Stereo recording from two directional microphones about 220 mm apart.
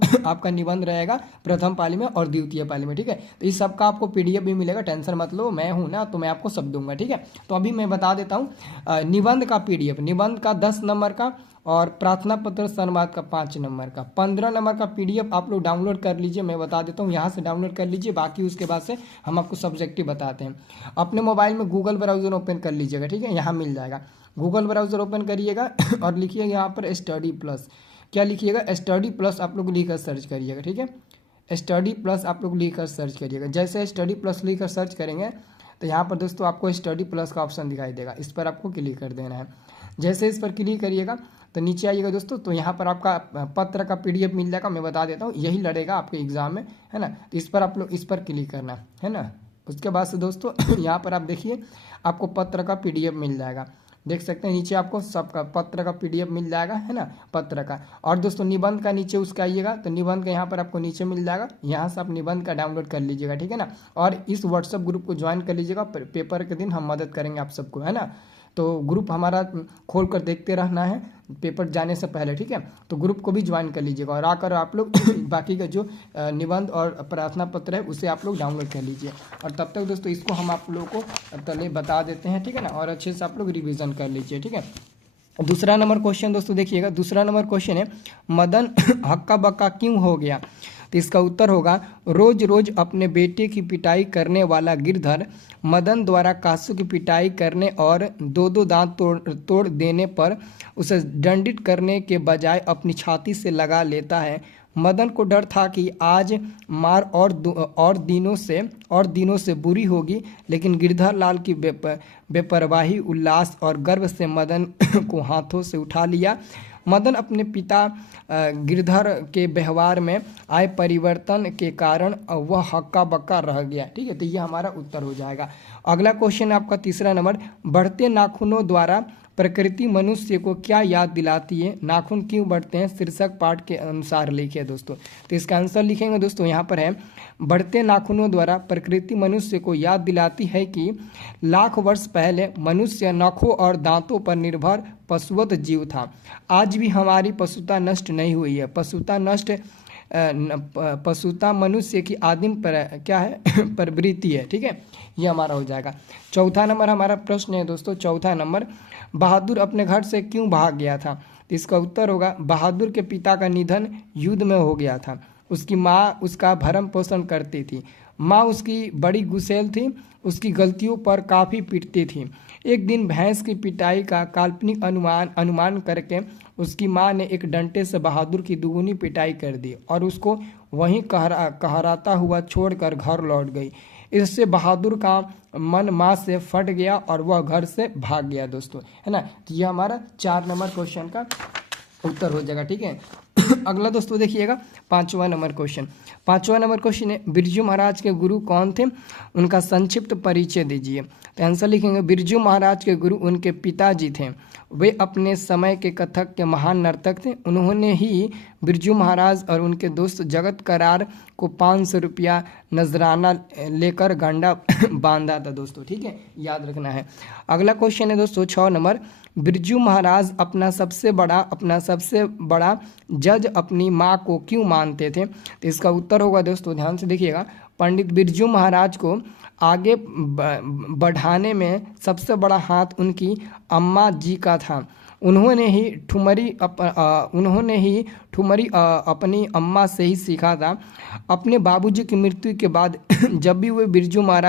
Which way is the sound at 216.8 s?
35° left (ahead or behind).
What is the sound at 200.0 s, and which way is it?
Speech, 45° left (ahead or behind).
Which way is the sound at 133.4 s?
35° left (ahead or behind).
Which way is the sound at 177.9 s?
35° left (ahead or behind).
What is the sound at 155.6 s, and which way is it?
Speech, 30° left (ahead or behind).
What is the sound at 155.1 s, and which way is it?
Speech, 20° left (ahead or behind).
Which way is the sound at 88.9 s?
35° left (ahead or behind).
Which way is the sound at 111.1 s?
35° left (ahead or behind).